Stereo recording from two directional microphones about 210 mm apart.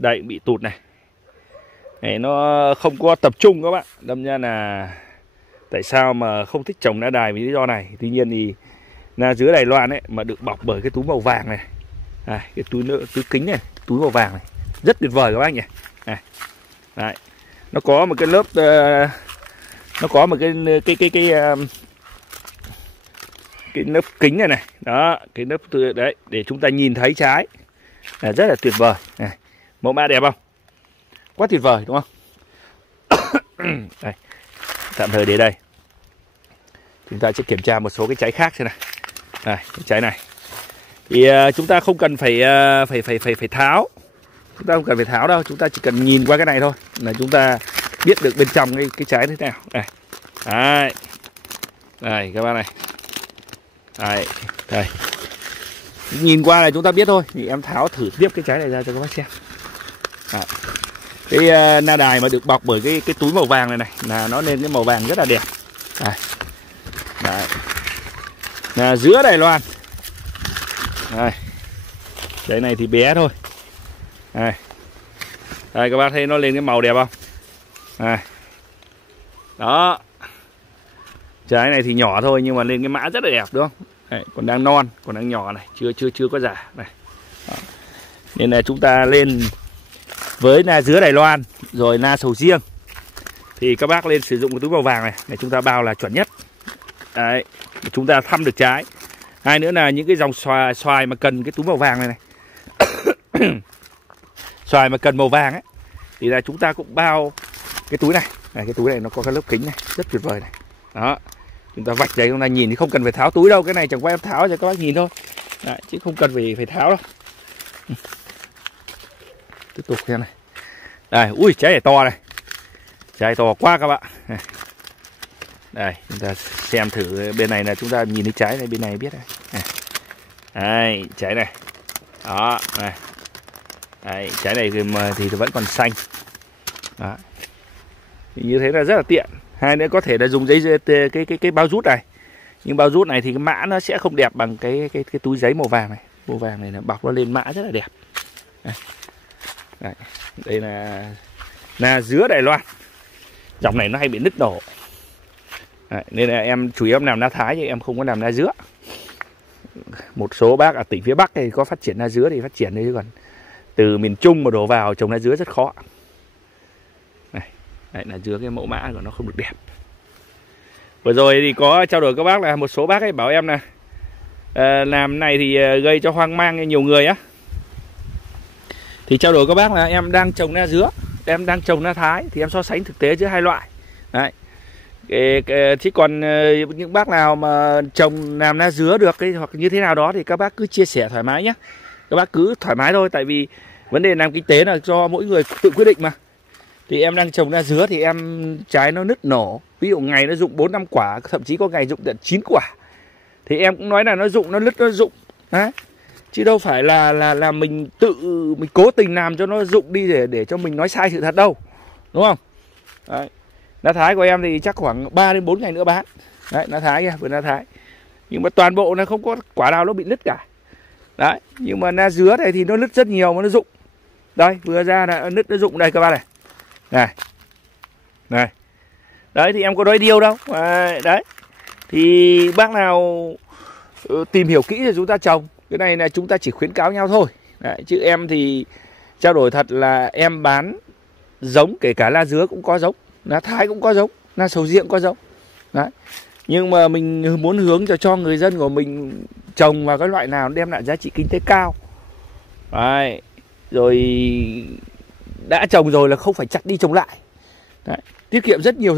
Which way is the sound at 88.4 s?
25° left (ahead or behind).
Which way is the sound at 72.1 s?
25° left (ahead or behind).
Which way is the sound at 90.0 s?
15° left (ahead or behind).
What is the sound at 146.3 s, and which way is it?
Speech, 25° left (ahead or behind).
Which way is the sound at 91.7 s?
20° left (ahead or behind).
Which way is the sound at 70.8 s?
15° left (ahead or behind).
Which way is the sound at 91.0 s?
Centre (ahead or behind).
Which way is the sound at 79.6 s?
5° left (ahead or behind).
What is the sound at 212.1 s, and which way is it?
Speech, 25° left (ahead or behind).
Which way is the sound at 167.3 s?
5° left (ahead or behind).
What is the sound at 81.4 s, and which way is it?
Speech, 10° left (ahead or behind).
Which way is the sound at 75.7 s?
Centre (ahead or behind).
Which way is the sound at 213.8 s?
5° right (ahead or behind).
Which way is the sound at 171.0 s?
10° left (ahead or behind).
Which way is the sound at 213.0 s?
20° right (ahead or behind).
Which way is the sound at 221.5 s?
5° left (ahead or behind).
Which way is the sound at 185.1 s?
5° left (ahead or behind).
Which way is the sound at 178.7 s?
30° left (ahead or behind).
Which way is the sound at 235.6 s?
15° left (ahead or behind).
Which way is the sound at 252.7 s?
Centre (ahead or behind).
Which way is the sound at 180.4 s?
30° left (ahead or behind).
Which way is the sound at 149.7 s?
10° right (ahead or behind).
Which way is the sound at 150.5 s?
20° left (ahead or behind).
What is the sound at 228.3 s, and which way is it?
Speech, 10° left (ahead or behind).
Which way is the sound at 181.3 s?
Centre (ahead or behind).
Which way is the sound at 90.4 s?
20° left (ahead or behind).